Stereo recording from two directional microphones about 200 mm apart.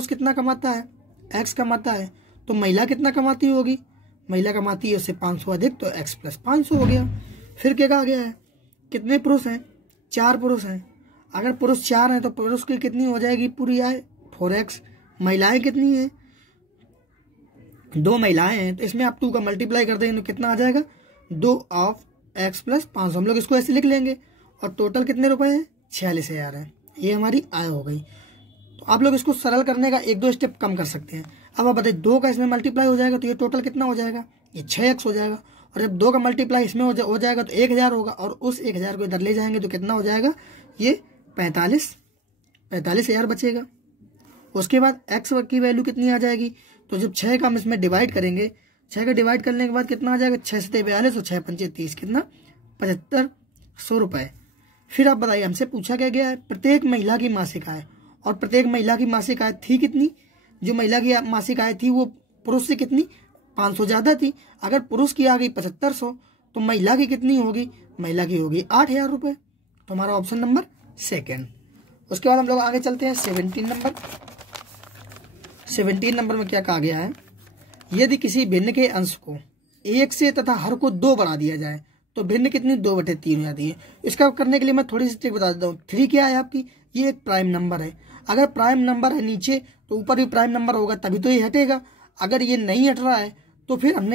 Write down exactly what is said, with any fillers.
कितना कमाता है, एक्स कमाता है, तो महिला कितना कमाती होगी, महिला कमाती है उससे पाँच सौ अधिक, तो एक्स प्लस पाँच सौ हो गया। फिर क्या कहा गया है, कितने पुरुष हैं, चार पुरुष हैं, अगर पुरुष चार हैं तो पुरुष की कितनी हो जाएगी पूरी आय, फोर एक्स। महिलाएं कितनी हैं, दो महिलाएं हैं, तो इसमें आप टू का मल्टीप्लाई कर देंगे तो कितना आ जाएगा, दो ऑफ एक्स प्लस पाँच सौ, हम लोग इसको ऐसे लिख लेंगे। और टोटल कितने रुपए हैं, छियालीस हजार है, ये हमारी आय हो गई। तो आप लोग इसको सरल करने का एक दो स्टेप कम कर सकते हैं। अब आप बताइए दो का इसमें मल्टीप्लाई हो जाएगा तो ये टोटल कितना हो जाएगा, ये छः एक्स हो जाएगा। और जब दो का मल्टीप्लाई इसमें हो, जा, हो जाएगा तो एक हजार होगा, और उस एक हजार को इधर ले जाएंगे तो कितना हो जाएगा, ये पैंतालीस पैंतालीस हजार बचेगा। उसके बाद एक्स की वैल्यू कितनी आ जाएगी, तो जब छः का हम इसमें डिवाइड करेंगे, छः का डिवाइड करने के बाद कितना आ जाएगा, छः सत्ते बयालीस और छः पंचे तीस, कितना पचहत्तर सौ रुपये। फिर आप बताइए हमसे पूछा क्या गया है, प्रत्येक महिला की मासिक आय, और प्रत्येक महिला की मासिक आय थी कितनी, जो महिला की मासिक आय थी वो पुरुष से कितनी पाँच सौ ज़्यादा थी। अगर पुरुष की आ गई पचहत्तर सौ तो महिला की कितनी होगी, महिला की होगी आठ हजार रुपये। तो हमारा ऑप्शन नंबर सेकेंड। उसके बाद हम लोग आगे चलते हैं सेवनटीन नंबर। सेवनटीन नंबर में क्या कहा गया है, यदि किसी भिन्न के अंश को एक से तथा हर को दो बढ़ा दिया जाए तो भिन्न कितनी, दो बटे तीन हो जाती है। इसका करने के लिए मैं थोड़ी सी ट्रिक बता देता हूँ। थ्री क्या है आपकी, ये एक प्राइम नंबर है, अगर प्राइम नंबर है नीचे तो ऊपर भी प्राइम नंबर होगा तभी तो ये हटेगा। अगर ये नहीं हट रहा है तो फिर हमने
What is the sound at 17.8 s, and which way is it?
Speech, 35° right (ahead or behind).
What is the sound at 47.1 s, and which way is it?
Speech, 35° right (ahead or behind).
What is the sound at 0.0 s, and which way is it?
Speech, 30° right (ahead or behind).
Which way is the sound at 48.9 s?
45° right (ahead or behind).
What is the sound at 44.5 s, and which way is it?
Speech, 35° right (ahead or behind).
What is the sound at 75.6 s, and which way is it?
Speech, 30° right (ahead or behind).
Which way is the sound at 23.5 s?
30° right (ahead or behind).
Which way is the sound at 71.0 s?
25° right (ahead or behind).